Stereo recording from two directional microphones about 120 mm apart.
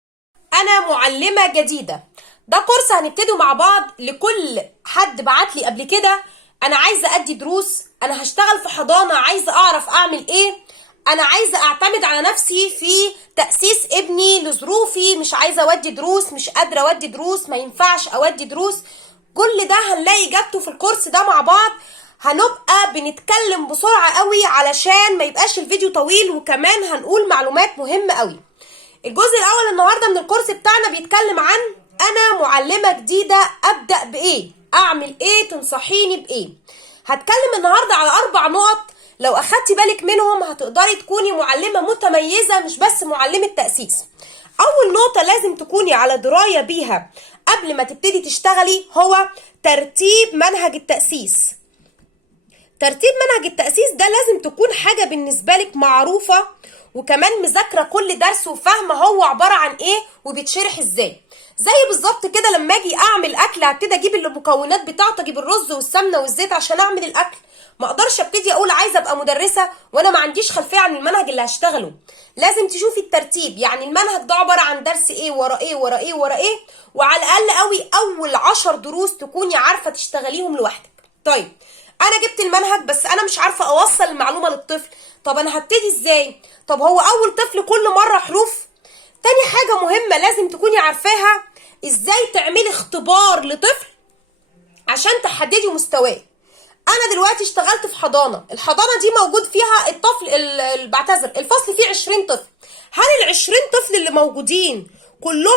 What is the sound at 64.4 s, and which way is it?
A woman's voice, 45° left (ahead or behind).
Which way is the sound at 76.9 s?
55° left (ahead or behind).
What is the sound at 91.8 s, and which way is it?
A woman's voice, 30° left (ahead or behind).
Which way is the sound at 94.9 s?
55° left (ahead or behind).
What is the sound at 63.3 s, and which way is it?
A woman's voice, 15° left (ahead or behind).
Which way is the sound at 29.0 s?
55° left (ahead or behind).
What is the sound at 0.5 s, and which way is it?
A woman's voice, 60° left (ahead or behind).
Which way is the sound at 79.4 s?
40° left (ahead or behind).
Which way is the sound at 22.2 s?
35° left (ahead or behind).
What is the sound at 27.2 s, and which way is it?
A woman's voice, 40° left (ahead or behind).